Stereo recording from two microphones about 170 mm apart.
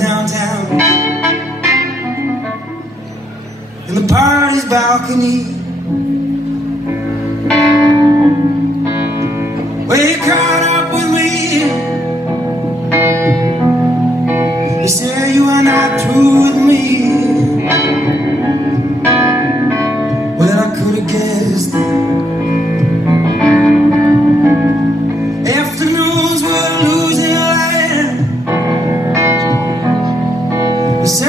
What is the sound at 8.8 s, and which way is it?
Music, 15° right (ahead or behind).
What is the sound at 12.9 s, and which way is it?
Music, 15° right (ahead or behind).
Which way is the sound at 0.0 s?
20° right (ahead or behind).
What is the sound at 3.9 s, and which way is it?
Music, 20° right (ahead or behind).